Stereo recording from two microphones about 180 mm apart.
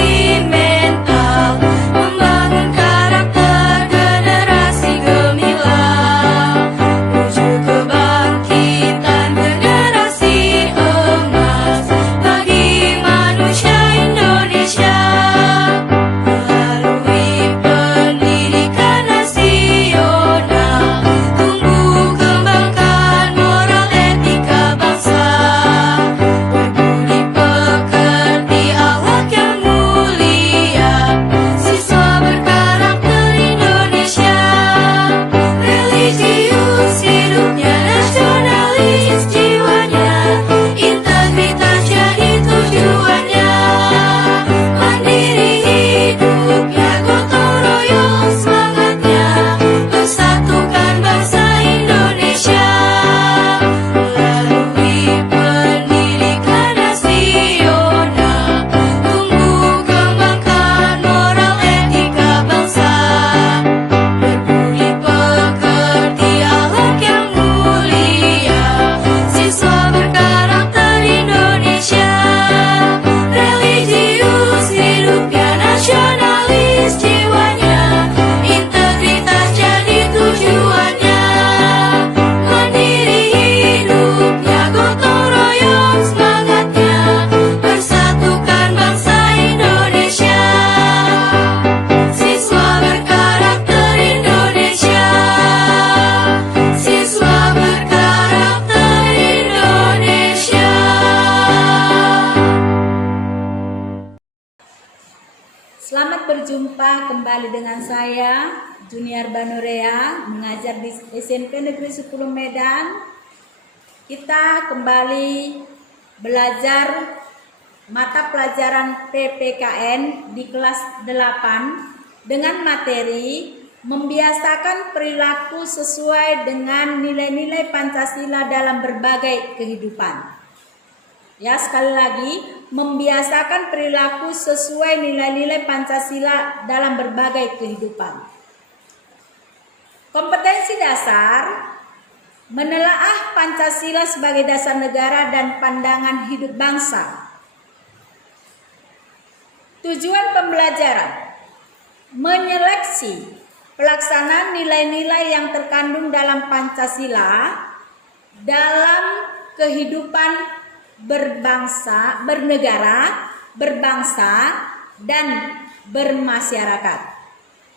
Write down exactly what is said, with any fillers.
Selamat berjumpa kembali dengan saya, Junior Banurea, mengajar di S M P Negeri sepuluh Medan. Kita kembali belajar mata pelajaran P P K N di kelas delapan dengan materi membiasakan perilaku sesuai dengan nilai-nilai Pancasila dalam berbagai kehidupan. Ya, sekali lagi, membiasakan perilaku sesuai nilai-nilai Pancasila dalam berbagai kehidupan. Kompetensi dasar menelaah Pancasila sebagai dasar negara dan pandangan hidup bangsa. Tujuan pembelajaran menyeleksi pelaksanaan nilai-nilai yang terkandung dalam Pancasila dalam kehidupan berbangsa, bernegara, berbangsa, dan bermasyarakat.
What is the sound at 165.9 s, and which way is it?
A woman's voice, 55° left (ahead or behind).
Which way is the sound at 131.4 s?
55° left (ahead or behind).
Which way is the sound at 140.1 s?
50° left (ahead or behind).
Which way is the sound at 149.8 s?
50° left (ahead or behind).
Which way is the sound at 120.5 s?
55° left (ahead or behind).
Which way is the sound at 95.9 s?
Centre (ahead or behind).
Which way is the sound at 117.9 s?
55° left (ahead or behind).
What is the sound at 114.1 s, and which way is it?
A woman's voice, 55° left (ahead or behind).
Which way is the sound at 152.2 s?
50° left (ahead or behind).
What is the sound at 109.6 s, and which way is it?
A woman's voice, 55° left (ahead or behind).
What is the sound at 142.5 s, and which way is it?
A woman's voice, 50° left (ahead or behind).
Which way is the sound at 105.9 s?
50° left (ahead or behind).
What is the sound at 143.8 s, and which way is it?
A woman's voice, 50° left (ahead or behind).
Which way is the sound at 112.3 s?
50° left (ahead or behind).